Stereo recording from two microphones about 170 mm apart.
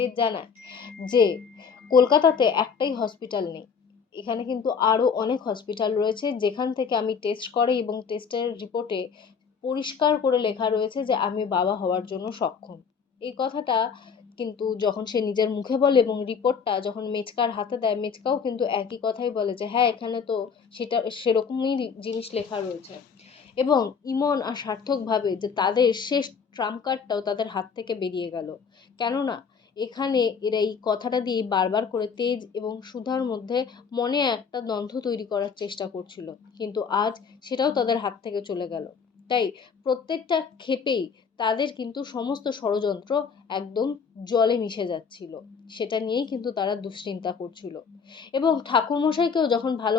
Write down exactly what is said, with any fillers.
জানায় যে কলকাতাতে একটাই হসপিটাল নেই, এখানে কিন্তু আরও অনেক হসপিটাল রয়েছে যেখান থেকে আমি টেস্ট করি এবং টেস্টের রিপোর্টে পরিষ্কার করে লেখা রয়েছে যে আমি বাবা হওয়ার জন্য সক্ষম। এই কথাটা কিন্তু যখন সে নিজের মুখে বলে এবং রিপোর্টটা যখন মেচকার হাতে দেয়, মেচকাও কিন্তু একই কথাই বলে যে হ্যাঁ এখানে তো সেটা সেরকমই জিনিস লেখা রয়েছে। এবং ইমন আর সার্থক ভাবে যে তাদের শেষ ট্রাম্প কার্ডটাও তাদের হাত থেকে বেরিয়ে গেল, কেননা এখানে এরা এই কথাটা দিয়ে বারবার করে তেজ এবং সুধার মধ্যে মনে একটা দ্বন্দ্ব তৈরি করার চেষ্টা করছিল, কিন্তু আজ সেটাও তাদের হাত থেকে চলে গেল। তাই প্রত্যেকটা ক্ষেপেই তাদের কিন্তু সমস্ত ষড়যন্ত্র একদম জলে মিশে যাচ্ছিল, সেটা নিয়েই কিন্তু তারা দুশ্চিন্তা করছিল। এবং ঠাকুরমশাইকেও যখন ভালো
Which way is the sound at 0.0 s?
30° left (ahead or behind).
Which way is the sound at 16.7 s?
30° left (ahead or behind).